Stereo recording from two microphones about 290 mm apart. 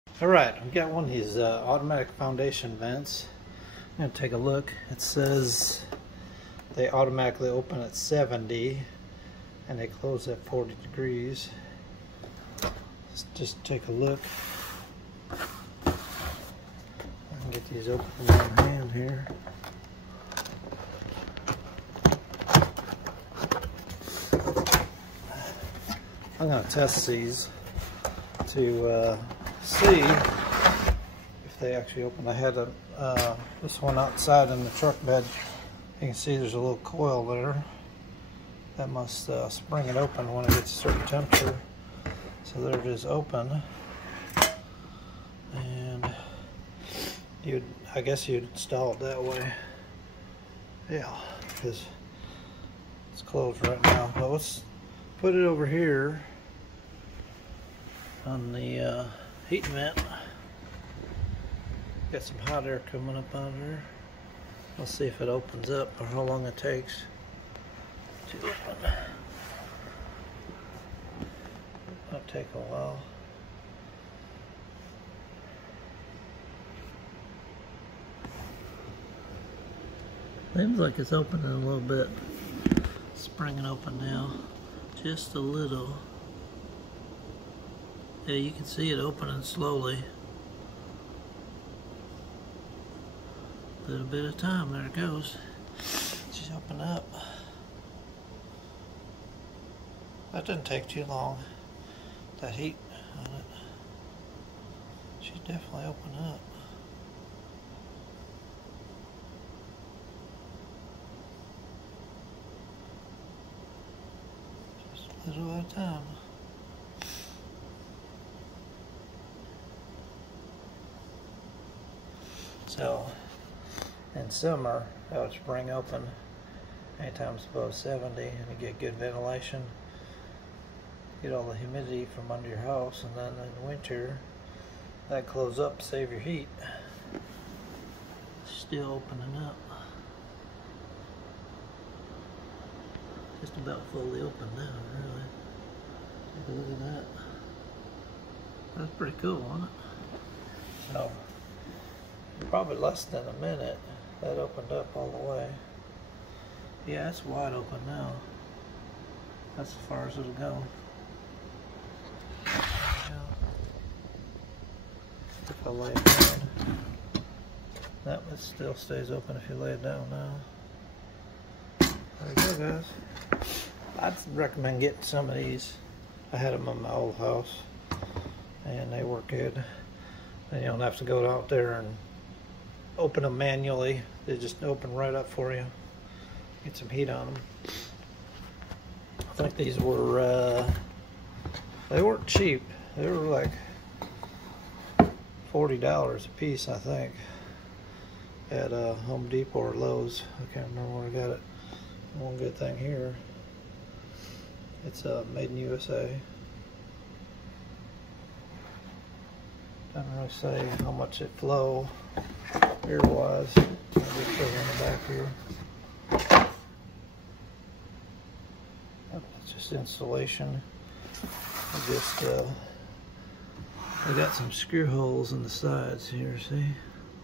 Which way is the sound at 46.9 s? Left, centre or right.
Centre.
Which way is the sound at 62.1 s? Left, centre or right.
Centre.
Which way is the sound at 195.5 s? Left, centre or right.
Centre.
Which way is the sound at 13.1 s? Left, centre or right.
Centre.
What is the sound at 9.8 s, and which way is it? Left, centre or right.
Speech, centre.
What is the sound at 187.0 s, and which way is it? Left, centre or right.
Speech, centre.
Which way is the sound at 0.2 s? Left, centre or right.
Centre.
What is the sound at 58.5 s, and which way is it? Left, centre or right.
Speech, centre.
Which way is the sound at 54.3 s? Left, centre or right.
Centre.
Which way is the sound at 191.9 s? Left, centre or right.
Centre.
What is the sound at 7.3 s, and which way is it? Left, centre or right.
Speech, centre.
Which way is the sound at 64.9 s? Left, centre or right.
Centre.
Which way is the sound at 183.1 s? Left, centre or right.
Centre.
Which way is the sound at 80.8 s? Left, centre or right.
Centre.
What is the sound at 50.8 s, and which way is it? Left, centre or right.
Speech, centre.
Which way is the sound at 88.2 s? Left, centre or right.
Centre.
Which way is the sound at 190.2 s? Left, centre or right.
Centre.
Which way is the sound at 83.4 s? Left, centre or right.
Centre.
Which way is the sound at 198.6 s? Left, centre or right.
Centre.